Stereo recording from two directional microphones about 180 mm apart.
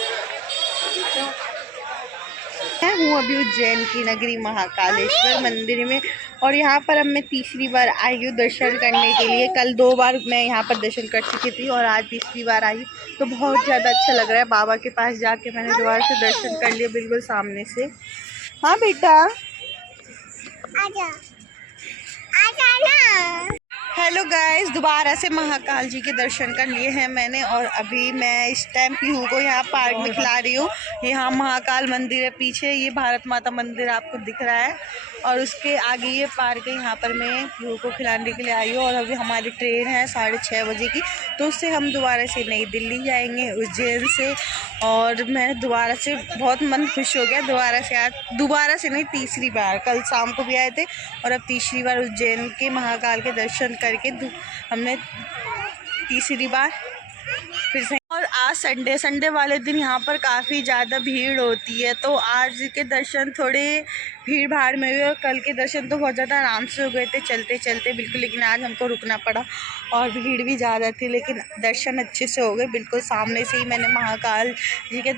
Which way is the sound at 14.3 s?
25° right (ahead or behind).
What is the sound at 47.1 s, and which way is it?
Speech, 5° right (ahead or behind).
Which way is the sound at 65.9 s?
15° right (ahead or behind).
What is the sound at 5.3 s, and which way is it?
Speech, 5° left (ahead or behind).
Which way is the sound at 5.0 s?
30° left (ahead or behind).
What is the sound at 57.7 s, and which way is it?
Speech, 5° right (ahead or behind).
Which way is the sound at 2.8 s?
10° left (ahead or behind).